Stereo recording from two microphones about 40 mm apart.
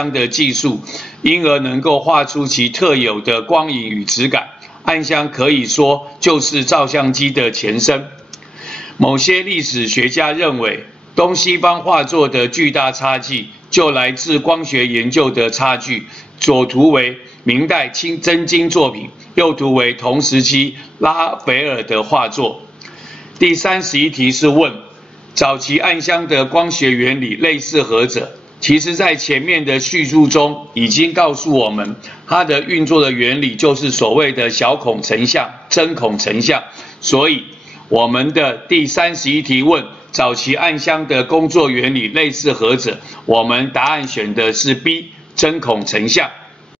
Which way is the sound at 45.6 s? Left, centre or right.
Centre.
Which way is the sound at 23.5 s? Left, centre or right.
Centre.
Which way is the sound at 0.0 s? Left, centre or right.
Centre.